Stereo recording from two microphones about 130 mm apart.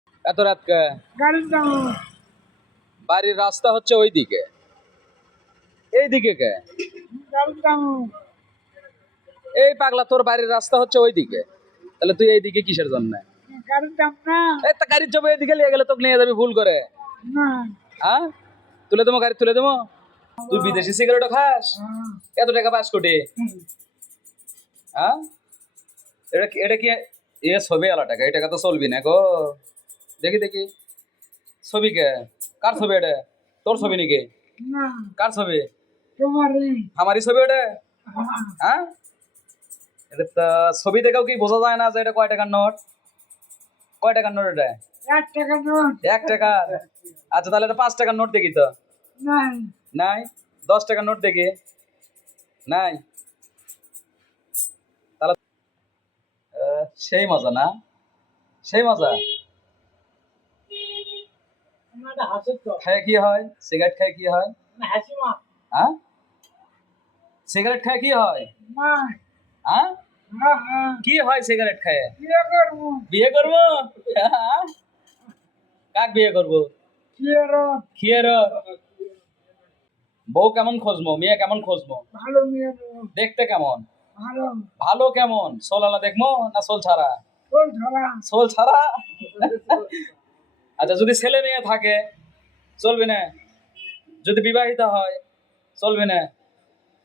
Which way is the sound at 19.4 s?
30° right (ahead or behind).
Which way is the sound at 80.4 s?
30° right (ahead or behind).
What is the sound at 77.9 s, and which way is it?
A man's voice, 40° right (ahead or behind).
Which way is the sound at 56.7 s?
30° right (ahead or behind).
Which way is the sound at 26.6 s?
40° right (ahead or behind).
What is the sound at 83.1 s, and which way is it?
A man's voice, 35° right (ahead or behind).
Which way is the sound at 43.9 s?
35° right (ahead or behind).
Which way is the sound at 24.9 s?
20° right (ahead or behind).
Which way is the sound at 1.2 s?
25° right (ahead or behind).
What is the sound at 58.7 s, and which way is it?
Speech, 30° right (ahead or behind).